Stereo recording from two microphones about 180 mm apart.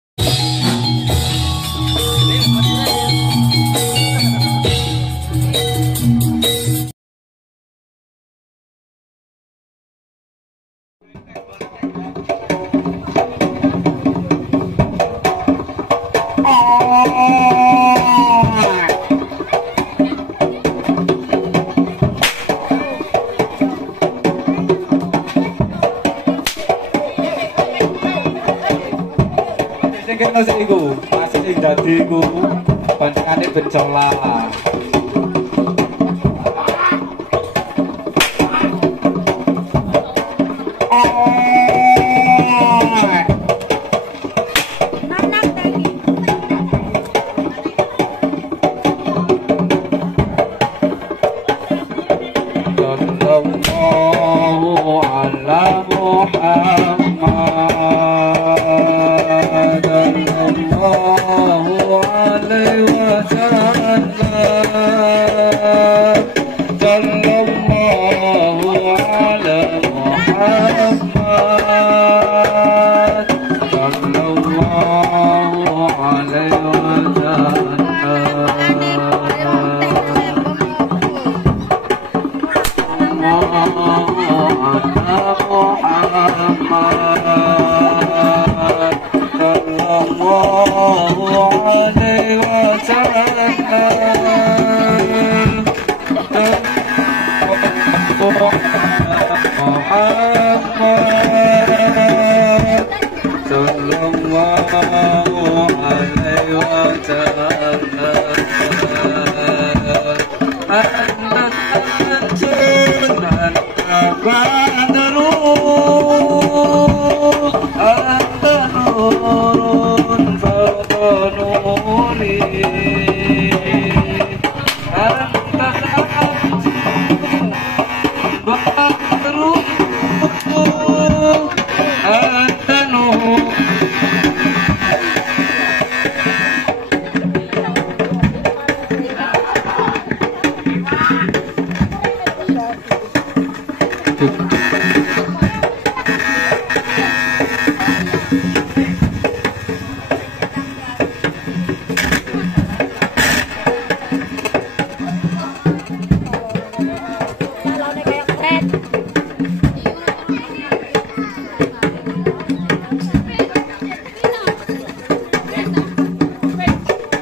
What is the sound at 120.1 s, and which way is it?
Music, 35° right (ahead or behind).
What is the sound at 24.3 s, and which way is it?
Music, 40° right (ahead or behind).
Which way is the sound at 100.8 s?
85° right.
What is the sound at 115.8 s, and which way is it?
Music, 30° right (ahead or behind).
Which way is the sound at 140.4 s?
90° right.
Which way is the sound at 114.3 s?
75° right (ahead or behind).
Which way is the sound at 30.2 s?
40° right (ahead or behind).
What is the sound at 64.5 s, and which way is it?
Music, 70° right (ahead or behind).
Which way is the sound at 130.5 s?
50° right (ahead or behind).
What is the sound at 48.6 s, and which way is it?
Music, 35° right (ahead or behind).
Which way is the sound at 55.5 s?
35° right (ahead or behind).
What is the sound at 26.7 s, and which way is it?
Music, 40° right (ahead or behind).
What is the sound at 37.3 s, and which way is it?
Music, 40° right (ahead or behind).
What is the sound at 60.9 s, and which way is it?
Music, 75° right (ahead or behind).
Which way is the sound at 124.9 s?
35° right (ahead or behind).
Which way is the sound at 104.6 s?
90° right.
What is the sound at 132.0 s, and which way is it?
Music, 70° right (ahead or behind).